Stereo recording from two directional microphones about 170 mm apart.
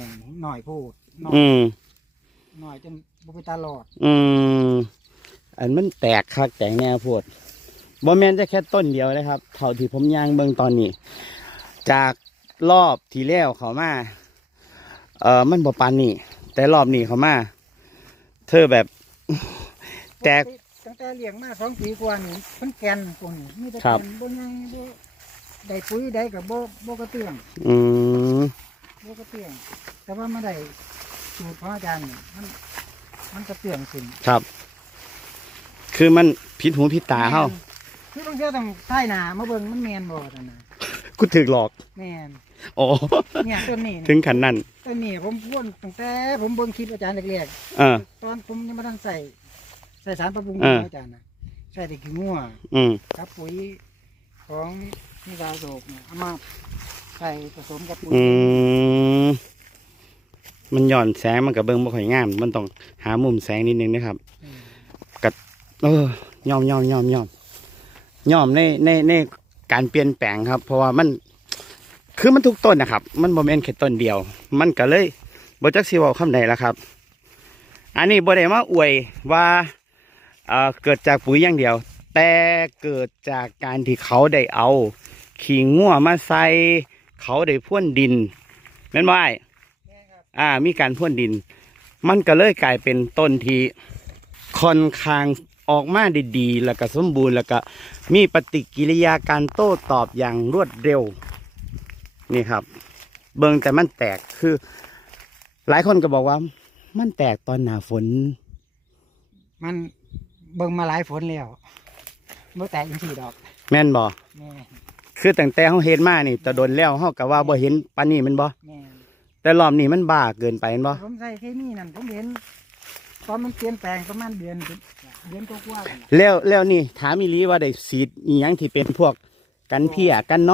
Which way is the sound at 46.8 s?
90° left.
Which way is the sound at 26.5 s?
40° left (ahead or behind).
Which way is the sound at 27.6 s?
20° left (ahead or behind).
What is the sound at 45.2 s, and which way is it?
Speech, 40° left (ahead or behind).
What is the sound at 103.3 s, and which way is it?
Speech, 5° left (ahead or behind).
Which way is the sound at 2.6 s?
35° left (ahead or behind).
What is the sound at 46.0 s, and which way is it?
Speech, 90° left.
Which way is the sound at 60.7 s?
5° right (ahead or behind).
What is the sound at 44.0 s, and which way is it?
Speech, 5° left (ahead or behind).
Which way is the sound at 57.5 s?
30° right (ahead or behind).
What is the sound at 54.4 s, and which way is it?
Speech, 50° left (ahead or behind).